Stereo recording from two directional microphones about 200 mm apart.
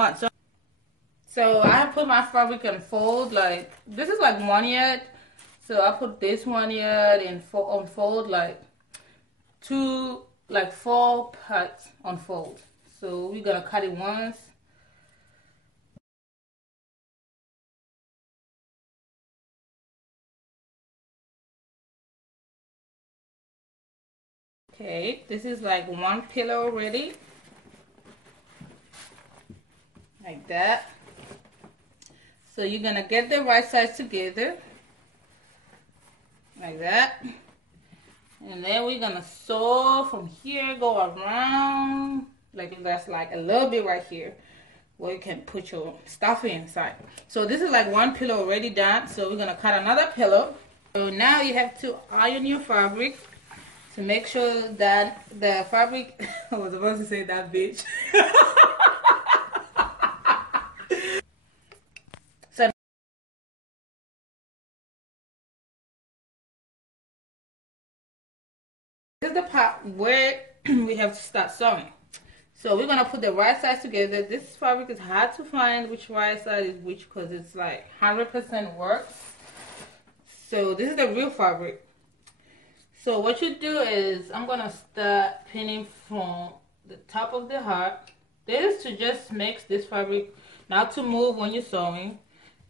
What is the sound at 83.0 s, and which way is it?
Speech, 35° right (ahead or behind).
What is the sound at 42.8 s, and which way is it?
A woman's voice, 35° right (ahead or behind).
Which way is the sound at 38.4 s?
20° right (ahead or behind).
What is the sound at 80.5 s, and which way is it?
Speech, 45° right (ahead or behind).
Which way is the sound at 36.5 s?
35° right (ahead or behind).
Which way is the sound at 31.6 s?
5° left (ahead or behind).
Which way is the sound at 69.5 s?
35° right (ahead or behind).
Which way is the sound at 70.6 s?
30° right (ahead or behind).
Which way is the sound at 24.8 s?
30° right (ahead or behind).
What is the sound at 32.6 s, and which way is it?
A woman's voice, 35° right (ahead or behind).